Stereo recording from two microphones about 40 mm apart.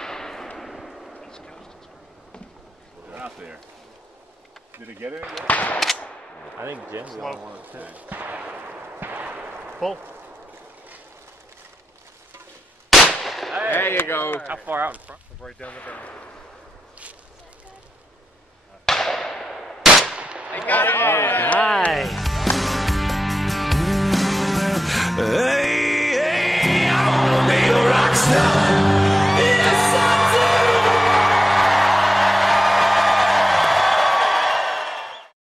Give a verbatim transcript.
East Coast is great. They're out there. Did it get it? I think Jim's the only one that's hit. Pull. Hey, there you go. Right. How far out in front? Right down the barrel. They got it. Yeah. Nice. Hey, hey, I wanna be a rock star. Yes, I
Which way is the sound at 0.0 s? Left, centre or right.
Centre.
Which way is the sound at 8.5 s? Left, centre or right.
Right.